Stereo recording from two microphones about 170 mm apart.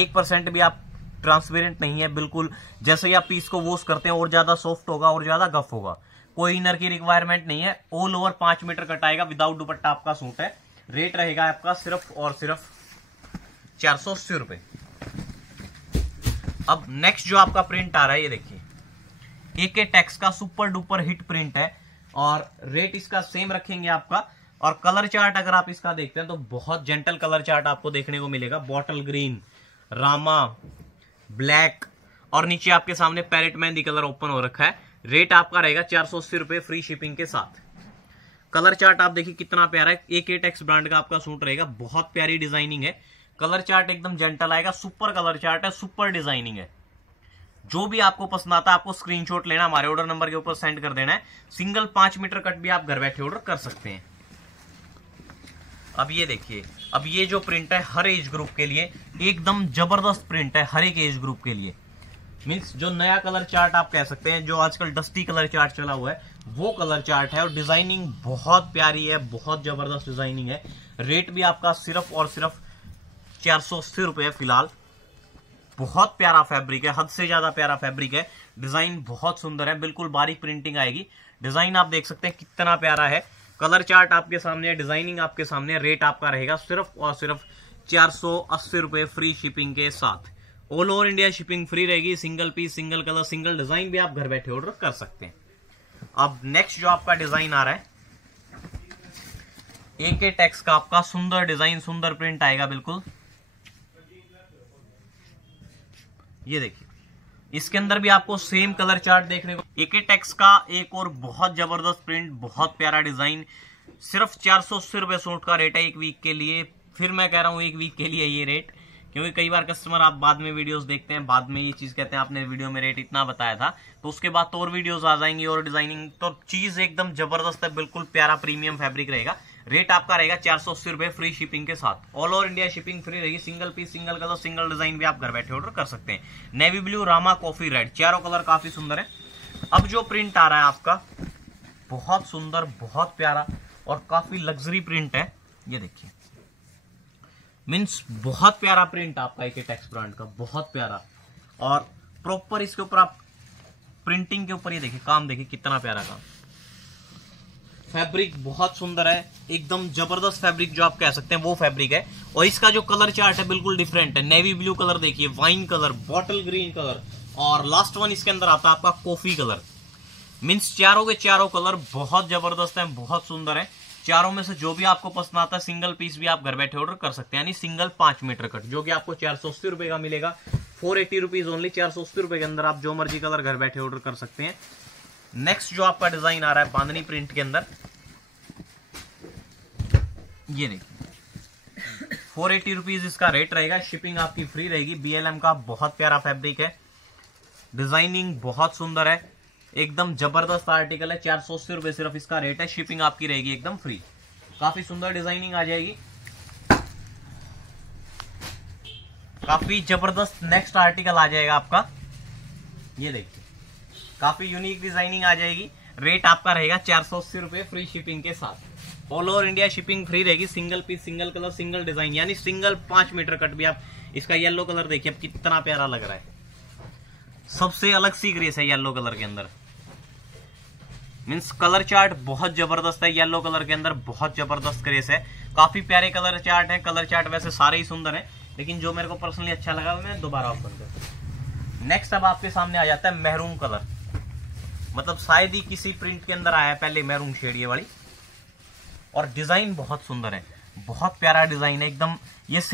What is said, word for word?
एक परसेंट भी आप ट्रांसपेरेंट नहीं है बिल्कुल। जैसे ही आप पीस को वॉश करते हैं और ज्यादा सॉफ्ट होगा और ज्यादा गफ होगा। कोई इनर की रिक्वायरमेंट नहीं है। ऑल ओवर पांच मीटर कटाएगा, विदाउट दुपट्टा आपका सूट है। रेट रहेगा आपका सिर्फ और सिर्फ चार सौ अस्सी रुपए। अब नेक्स्ट जो आपका प्रिंट आ रहा है, ये देखिए एके टेक्स का सुपर डुपर हिट प्रिंट है और रेट इसका सेम रखेंगे आपका। और कलर चार्ट अगर आप इसका देखते हैं तो बहुत जेंटल कलर चार्ट आपको देखने को मिलेगा। बॉटल ग्रीन, रामा, ब्लैक और नीचे आपके सामने पैरेट मेहंदी कलर ओपन हो रखा है। रेट आपका रहेगा चार सौ अस्सी रुपए फ्री शिपिंग के साथ। कलर चार्ट आप देखिए कितना प्यारा है। एके टेक्स ब्रांड का आपका सूट रहेगा, बहुत प्यारी डिजाइनिंग है। कलर चार्ट एकदम जेंटल आएगा, सुपर कलर चार्ट है, सुपर डिजाइनिंग है। जो भी आपको पसंद आता है आपको स्क्रीनशॉट लेना, हमारे ऑर्डर नंबर के ऊपर सेंड कर देना है। सिंगल पांच मीटर कट भी आप घर बैठे ऑर्डर कर सकते हैं। अब ये देखिए, अब ये जो प्रिंट है हर एज ग्रुप के लिए एकदम जबरदस्त प्रिंट है, हर एक एज ग्रुप के लिए। मीन्स जो नया कलर चार्ट आप कह सकते हैं, जो आजकल डस्टी कलर चार्ट चला हुआ है वो कलर चार्ट है। और डिजाइनिंग बहुत प्यारी है, बहुत जबरदस्त डिजाइनिंग है। रेट भी आपका सिर्फ और सिर्फ चार सौ अस्सी रुपए है फिलहाल। बहुत प्यारा फैब्रिक है, हद से ज्यादा प्यारा फैब्रिक है। डिजाइन बहुत सुंदर है, बिल्कुल बारीक प्रिंटिंग आएगी। डिजाइन आप देख सकते हैं कितना प्यारा है। कलर चार्ट आपके सामने है, डिजाइनिंग आपके सामने। रेट आपका रहेगा सिर्फ और सिर्फ चार सौ अस्सी रुपए फ्री शिपिंग के साथ। All over India shipping free रहेगी। Single piece, single colour, single design भी आप घर बैठे ऑर्डर कर सकते हैं। अब नेक्स्ट जो आपका डिजाइन आ रहा है, एके टेक्स का आपका सुंदर डिजाइन, सुंदर प्रिंट आएगा बिल्कुल। ये देखिए, इसके अंदर भी आपको सेम कलर चार्ट देखने को। एके टेक्स का एक और बहुत जबरदस्त प्रिंट, बहुत प्यारा डिजाइन। सिर्फ चार सौ अस्सी रुपए सूट का रेट है एक वीक के लिए। फिर मैं कह रहा हूं एक वीक के लिए ये रेट, क्योंकि कई बार कस्टमर आप बाद में वीडियोस देखते हैं, बाद में ये चीज कहते हैं आपने वीडियो में रेट इतना बताया था, तो उसके बाद तो और वीडियोस आ जाएंगी और डिजाइनिंग। तो चीज एकदम जबरदस्त है, बिल्कुल प्यारा प्रीमियम फैब्रिक रहेगा। रेट आपका रहेगा चार सौ अस्सी रुपए फ्री शिपिंग के साथ। All over India shipping free रहेगी। Single piece, single colour, single design भी आप घर बैठे ऑर्डर कर सकते हैं। Navy blue, Rama, coffee red, चारों कलर काफी सुंदर है। अब जो प्रिंट आ रहा है आपका, बहुत सुंदर, बहुत प्यारा और काफी लग्जरी प्रिंट है। ये देखिए, मीन्स बहुत प्यारा प्रिंट आपका एके टेक्स ब्रांड का, बहुत प्यारा। और प्रॉपर इसके ऊपर आप प्रिंटिंग के ऊपर ये देखिए काम, देखिए कितना प्यारा काम। फैब्रिक बहुत सुंदर है, एकदम जबरदस्त फैब्रिक जो आप कह सकते हैं वो फैब्रिक है। और इसका जो कलर चार्ट है बिल्कुल डिफरेंट है। नेवी ब्लू कलर देखिए, wine colour, bottle green colour और लास्ट वन इसके अंदर आता है आपका कॉफी कलर। मीन्स चारों के चारों कलर बहुत जबरदस्त है, बहुत सुंदर है। चारों में से जो भी आपको पसंद आता है सिंगल पीस भी आप घर बैठे ऑर्डर कर सकते हैं। यानी सिंगल पांच मीटर कट, जो कि आपको चार सौ अस्सी रुपए का मिलेगा। फोर एटी रुपीज ओनली, चार सौ अस्सी रुपए के अंदर आप जो मर्जी कलर घर बैठे ऑर्डर कर सकते हैं। नेक्स्ट जो आपका डिजाइन आ रहा है बांधनी प्रिंट के अंदर, ये देखिए फोर एटी रुपीज इसका रेट रहेगा। शिपिंग आपकी फ्री रहेगी। बीएलएम का बहुत प्यारा फैब्रिक है, डिजाइनिंग बहुत सुंदर है, एकदम जबरदस्त आर्टिकल है। चार सौ अस्सी रुपए सिर्फ इसका रेट है। शिपिंग आपकी रहेगी एकदम फ्री। काफी सुंदर डिजाइनिंग आ जाएगी, काफी जबरदस्त नेक्स्ट आर्टिकल आ जाएगा आपका। ये देखिए, काफी यूनिक डिजाइनिंग आ जाएगी। रेट आपका रहेगा चार सौ अस्सी रुपए फ्री शिपिंग के साथ। All over India shipping free रहेगी। Single piece, single colour, single design, यानी सिंगल पांच मीटर कट भी आप। इसका येलो कलर देखिए अब कितना प्यारा लग रहा है, सबसे अलग सी ग्रेस है येलो कलर के अंदर। मीन्स कलर चार्ट बहुत जबरदस्त है, येलो कलर के अंदर बहुत जबरदस्त ग्रेस है। काफी प्यारे कलर चार्ट है। कलर चार्ट वैसे सारे ही सुंदर है, लेकिन जो मेरे को पर्सनली अच्छा लगा मैं दोबारा ओपन कर। नेक्स्ट अब आपके सामने आ जाता है मैरून कलर, मतलब शायद ही किसी प्रिंट के अंदर आया है पहले मैरून शेड ये वाली। और डिजाइन बहुत सुंदर है, बहुत प्यारा डिजाइन है एकदम। ये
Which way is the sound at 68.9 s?
20° left (ahead or behind).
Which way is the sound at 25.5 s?
20° left (ahead or behind).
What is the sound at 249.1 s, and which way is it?
Speech, 20° left (ahead or behind).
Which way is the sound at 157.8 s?
40° left (ahead or behind).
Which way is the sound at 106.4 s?
15° left (ahead or behind).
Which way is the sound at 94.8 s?
25° left (ahead or behind).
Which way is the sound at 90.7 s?
35° left (ahead or behind).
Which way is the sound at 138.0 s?
15° left (ahead or behind).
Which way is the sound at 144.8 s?
5° left (ahead or behind).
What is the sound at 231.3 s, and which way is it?
A man's voice, 10° left (ahead or behind).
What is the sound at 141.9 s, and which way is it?
Speech, 20° left (ahead or behind).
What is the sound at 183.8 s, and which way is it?
Speech, 25° left (ahead or behind).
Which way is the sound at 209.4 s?
5° left (ahead or behind).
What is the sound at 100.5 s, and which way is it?
Speech, centre (ahead or behind).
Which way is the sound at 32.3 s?
5° left (ahead or behind).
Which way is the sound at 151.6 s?
15° left (ahead or behind).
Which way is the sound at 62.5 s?
30° left (ahead or behind).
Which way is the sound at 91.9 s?
40° left (ahead or behind).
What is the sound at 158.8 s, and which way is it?
Speech, 15° left (ahead or behind).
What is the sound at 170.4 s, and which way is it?
A man's voice, 5° left (ahead or behind).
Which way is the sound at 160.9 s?
15° left (ahead or behind).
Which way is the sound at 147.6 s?
35° left (ahead or behind).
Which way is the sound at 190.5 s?
5° left (ahead or behind).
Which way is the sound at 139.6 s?
Centre (ahead or behind).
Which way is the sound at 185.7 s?
Centre (ahead or behind).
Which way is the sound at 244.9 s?
15° left (ahead or behind).